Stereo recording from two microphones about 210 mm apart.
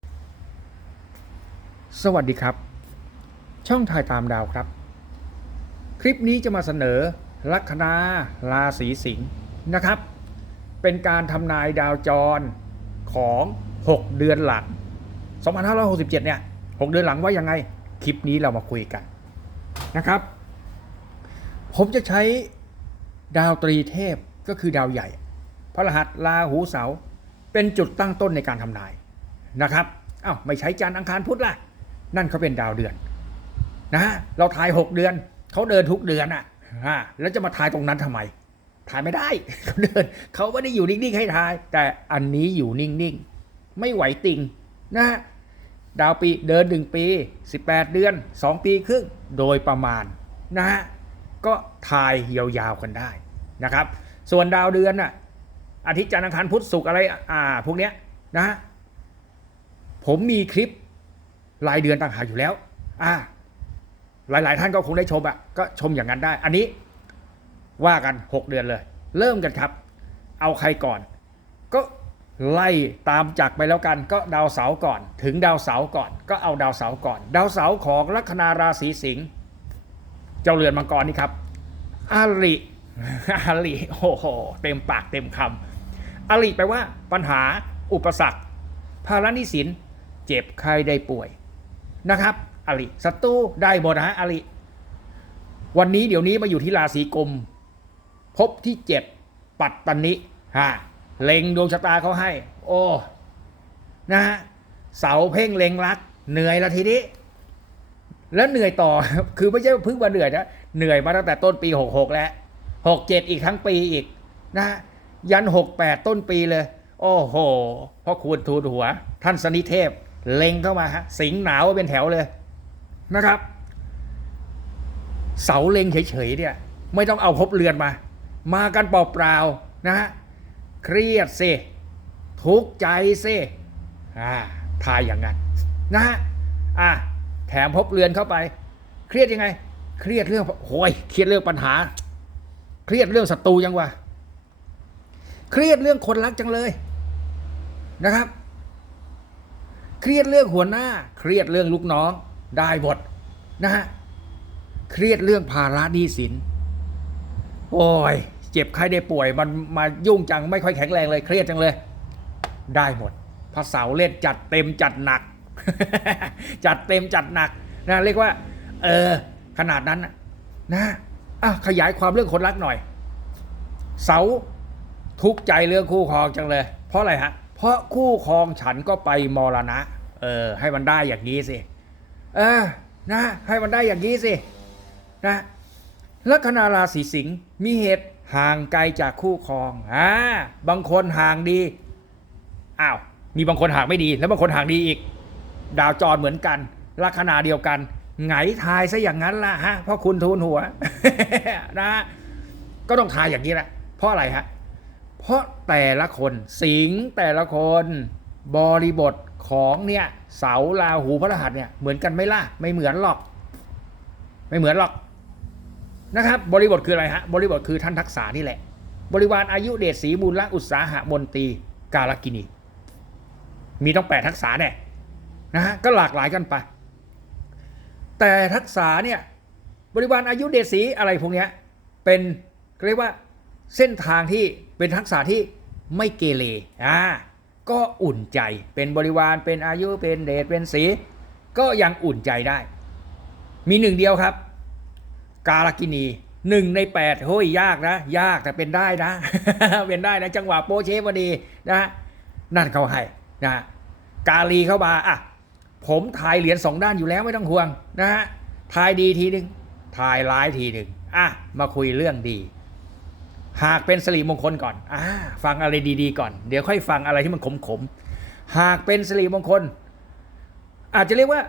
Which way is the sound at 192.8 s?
15° right (ahead or behind).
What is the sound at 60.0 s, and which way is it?
Speech, 15° right (ahead or behind).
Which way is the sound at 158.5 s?
15° right (ahead or behind).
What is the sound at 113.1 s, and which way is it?
Speech, 15° right (ahead or behind).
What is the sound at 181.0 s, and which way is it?
A man's voice, 15° right (ahead or behind).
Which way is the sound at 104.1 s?
15° right (ahead or behind).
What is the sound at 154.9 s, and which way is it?
A man's voice, 15° right (ahead or behind).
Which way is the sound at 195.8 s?
15° right (ahead or behind).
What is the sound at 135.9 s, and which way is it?
A man's voice, 15° right (ahead or behind).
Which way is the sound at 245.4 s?
15° right (ahead or behind).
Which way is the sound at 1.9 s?
15° right (ahead or behind).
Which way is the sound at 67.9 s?
15° right (ahead or behind).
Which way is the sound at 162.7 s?
15° right (ahead or behind).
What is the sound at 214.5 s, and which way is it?
Speech, 15° right (ahead or behind).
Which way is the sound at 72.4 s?
15° right (ahead or behind).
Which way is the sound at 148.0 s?
15° right (ahead or behind).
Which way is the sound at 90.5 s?
15° right (ahead or behind).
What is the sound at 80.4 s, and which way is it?
A man's voice, 15° right (ahead or behind).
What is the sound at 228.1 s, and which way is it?
A man's voice, 15° right (ahead or behind).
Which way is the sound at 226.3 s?
15° right (ahead or behind).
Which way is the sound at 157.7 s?
20° right (ahead or behind).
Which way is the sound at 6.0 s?
15° right (ahead or behind).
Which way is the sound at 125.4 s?
20° right (ahead or behind).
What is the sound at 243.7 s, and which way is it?
A man's voice, 15° right (ahead or behind).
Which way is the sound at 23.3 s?
20° right (ahead or behind).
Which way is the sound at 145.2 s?
20° right (ahead or behind).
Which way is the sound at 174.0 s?
15° right (ahead or behind).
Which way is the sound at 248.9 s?
15° right (ahead or behind).